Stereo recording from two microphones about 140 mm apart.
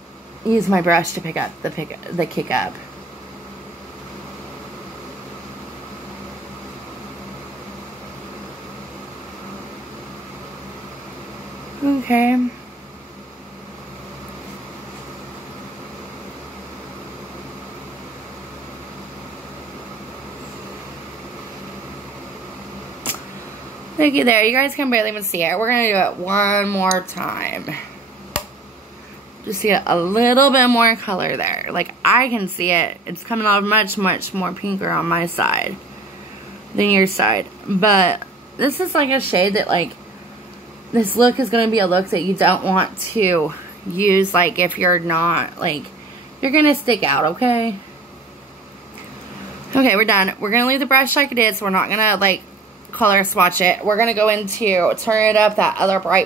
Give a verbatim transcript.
use my brush to pick up the pick the kick up. Okay. Looky there, you guys can barely even see it. We're gonna do it one more time. Just get a little bit more color there. Like, I can see it. It's coming off much, much more pinker on my side than your side. But this is like a shade that, like, this look is gonna be a look that you don't want to use, like, if you're not, like, you're gonna stick out, okay? Okay, we're done. We're gonna leave the brush like it is. We're not gonna, like, color swatch it. We're gonna go into turn it up that other bright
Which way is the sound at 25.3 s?
15° left (ahead or behind).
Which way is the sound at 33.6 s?
15° right (ahead or behind).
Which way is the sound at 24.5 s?
15° right (ahead or behind).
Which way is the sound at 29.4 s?
20° left (ahead or behind).